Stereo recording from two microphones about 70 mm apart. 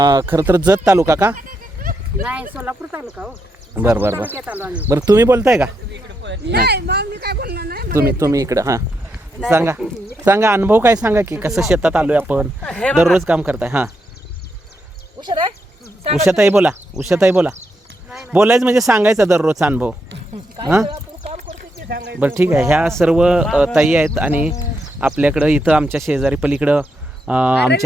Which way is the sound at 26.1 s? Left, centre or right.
Centre.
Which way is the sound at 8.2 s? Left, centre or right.
Right.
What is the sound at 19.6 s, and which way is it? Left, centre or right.
Speech, right.